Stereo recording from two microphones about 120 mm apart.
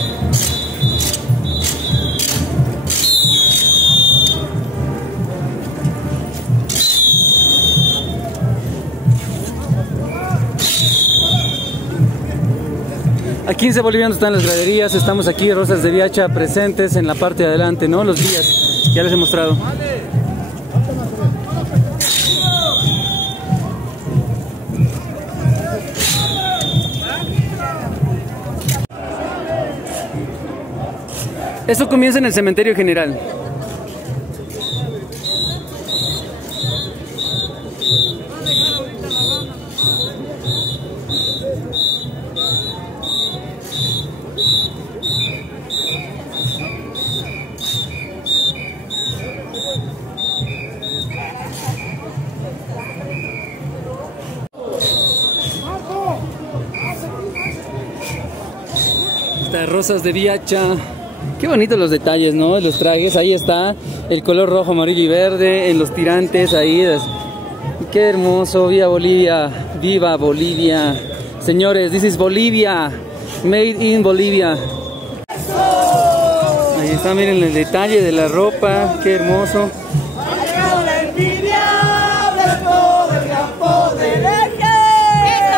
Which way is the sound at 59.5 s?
90° right.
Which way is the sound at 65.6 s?
10° left (ahead or behind).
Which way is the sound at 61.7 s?
40° left (ahead or behind).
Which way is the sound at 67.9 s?
30° left (ahead or behind).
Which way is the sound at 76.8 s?
5° right (ahead or behind).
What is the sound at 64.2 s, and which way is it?
Speech, 50° left (ahead or behind).